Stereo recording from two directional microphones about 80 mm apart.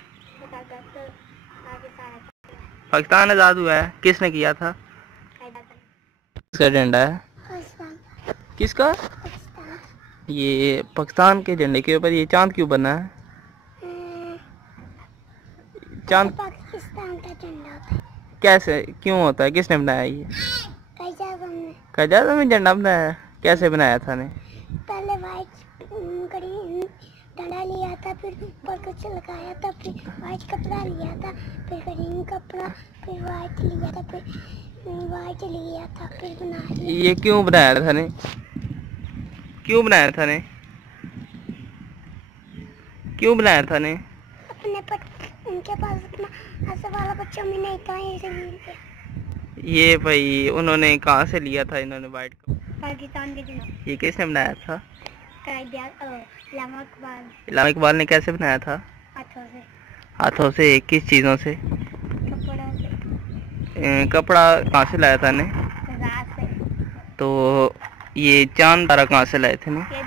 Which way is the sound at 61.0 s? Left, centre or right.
Right.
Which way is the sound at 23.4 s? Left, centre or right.
Right.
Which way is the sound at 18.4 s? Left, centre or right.
Right.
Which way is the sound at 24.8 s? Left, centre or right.
Centre.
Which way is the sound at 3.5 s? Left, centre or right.
Right.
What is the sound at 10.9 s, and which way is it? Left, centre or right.
Speech, right.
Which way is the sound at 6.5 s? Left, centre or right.
Right.